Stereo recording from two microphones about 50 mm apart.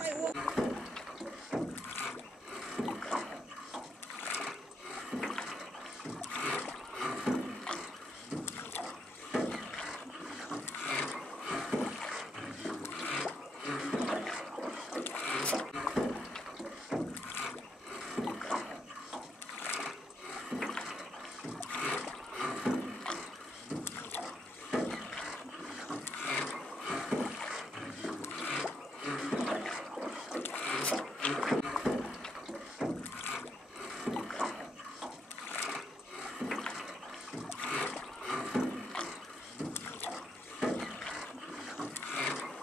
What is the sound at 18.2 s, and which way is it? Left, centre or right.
Boat, centre.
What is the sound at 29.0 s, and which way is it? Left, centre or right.
Water, centre.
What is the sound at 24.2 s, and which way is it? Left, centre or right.
Water, centre.